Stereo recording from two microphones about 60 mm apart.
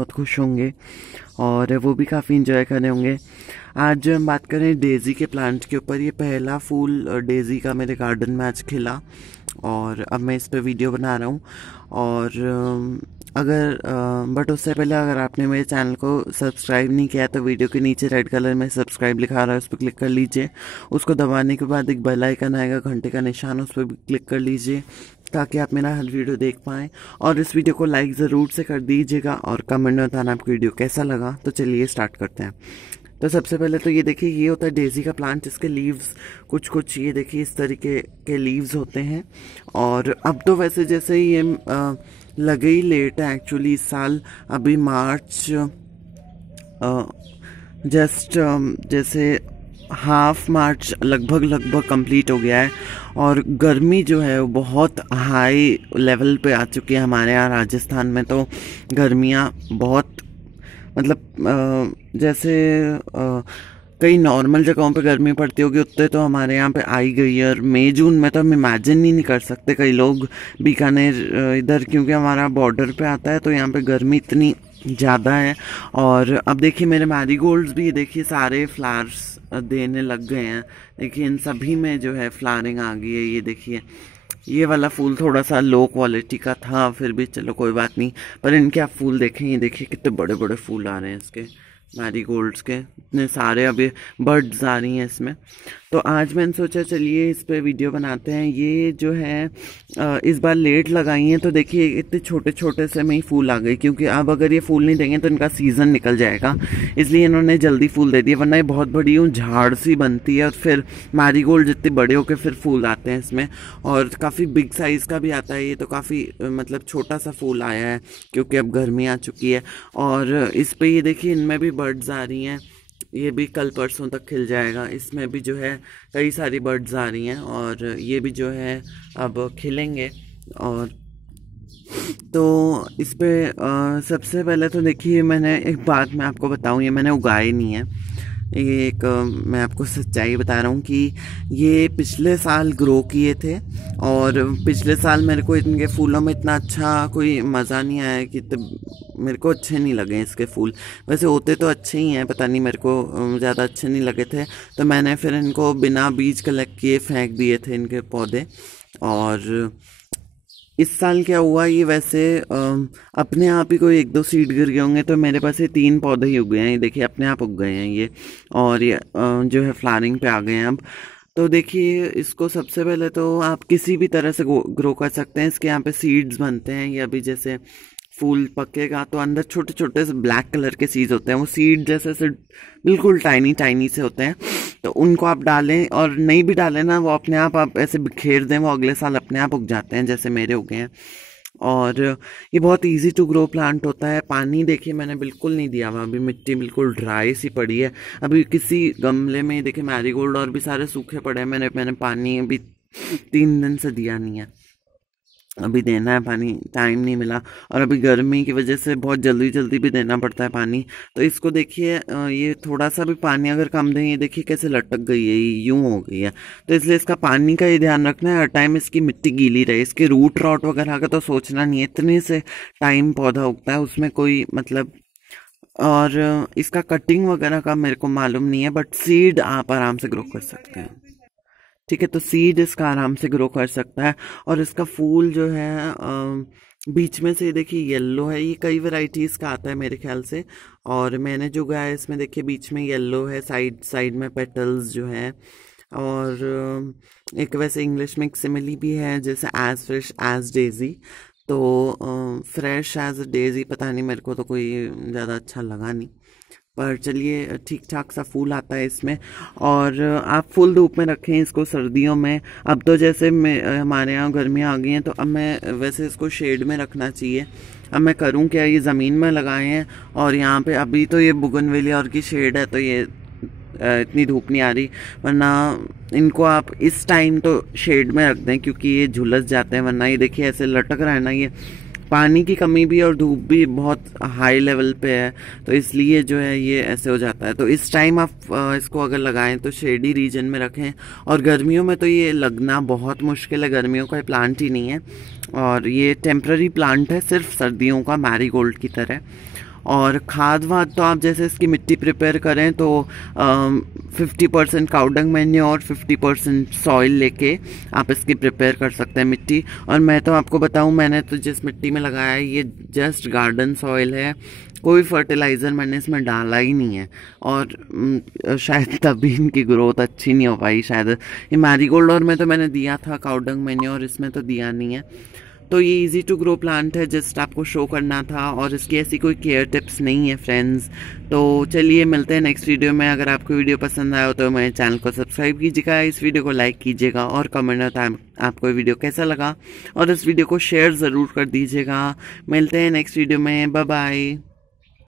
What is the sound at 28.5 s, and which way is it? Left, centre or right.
Speech, left.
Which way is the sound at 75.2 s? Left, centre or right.
Left.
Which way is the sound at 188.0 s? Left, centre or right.
Left.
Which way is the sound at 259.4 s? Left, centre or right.
Left.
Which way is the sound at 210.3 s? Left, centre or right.
Left.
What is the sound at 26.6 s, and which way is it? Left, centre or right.
Speech, centre.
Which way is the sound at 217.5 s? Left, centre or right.
Left.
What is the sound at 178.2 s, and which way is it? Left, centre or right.
Speech, left.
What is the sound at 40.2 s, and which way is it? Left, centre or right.
Speech, left.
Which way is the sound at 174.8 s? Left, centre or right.
Left.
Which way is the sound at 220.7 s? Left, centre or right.
Left.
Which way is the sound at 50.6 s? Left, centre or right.
Centre.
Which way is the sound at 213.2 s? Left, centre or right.
Left.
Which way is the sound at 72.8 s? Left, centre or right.
Left.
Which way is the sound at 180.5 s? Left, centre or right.
Left.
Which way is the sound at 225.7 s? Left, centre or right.
Centre.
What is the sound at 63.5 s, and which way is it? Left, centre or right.
A man's voice, centre.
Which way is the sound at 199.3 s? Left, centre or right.
Left.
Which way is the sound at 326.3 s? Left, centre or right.
Left.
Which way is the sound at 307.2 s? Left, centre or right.
Left.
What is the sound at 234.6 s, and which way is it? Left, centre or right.
Speech, left.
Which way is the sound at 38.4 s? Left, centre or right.
Left.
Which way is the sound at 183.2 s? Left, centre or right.
Left.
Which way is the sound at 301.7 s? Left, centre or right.
Left.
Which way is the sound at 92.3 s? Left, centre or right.
Left.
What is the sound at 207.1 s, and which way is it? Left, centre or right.
Speech, left.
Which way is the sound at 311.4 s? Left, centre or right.
Centre.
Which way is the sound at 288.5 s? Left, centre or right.
Left.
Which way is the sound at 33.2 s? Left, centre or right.
Left.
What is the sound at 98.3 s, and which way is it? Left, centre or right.
Speech, left.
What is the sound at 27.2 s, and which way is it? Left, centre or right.
Speech, left.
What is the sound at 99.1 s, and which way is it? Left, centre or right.
Speech, left.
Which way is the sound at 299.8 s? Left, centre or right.
Left.